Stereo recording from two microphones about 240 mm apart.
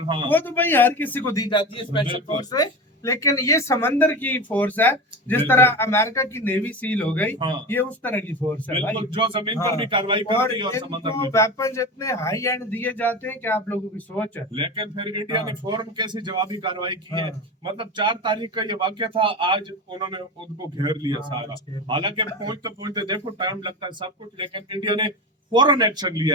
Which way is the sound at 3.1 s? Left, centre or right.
Centre.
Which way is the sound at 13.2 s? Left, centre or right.
Centre.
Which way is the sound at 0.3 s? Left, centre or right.
Centre.